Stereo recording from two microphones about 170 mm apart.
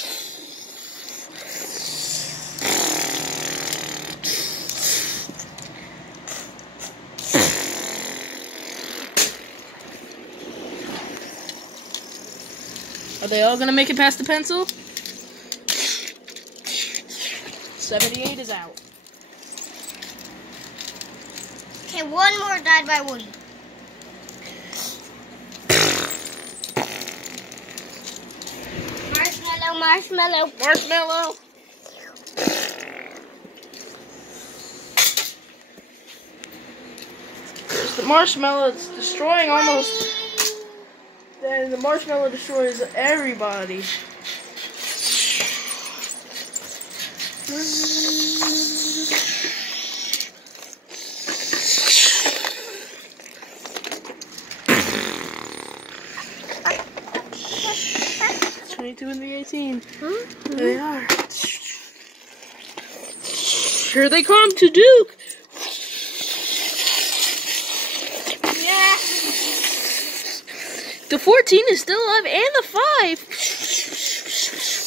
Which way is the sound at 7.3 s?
5° right (ahead or behind).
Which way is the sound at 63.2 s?
5° left (ahead or behind).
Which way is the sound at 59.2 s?
15° left (ahead or behind).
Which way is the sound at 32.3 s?
15° left (ahead or behind).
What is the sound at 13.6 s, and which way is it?
Speech, 5° right (ahead or behind).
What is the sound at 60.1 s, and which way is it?
Speech, centre (ahead or behind).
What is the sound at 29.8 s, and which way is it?
A woman's voice, 10° left (ahead or behind).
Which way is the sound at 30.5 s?
10° right (ahead or behind).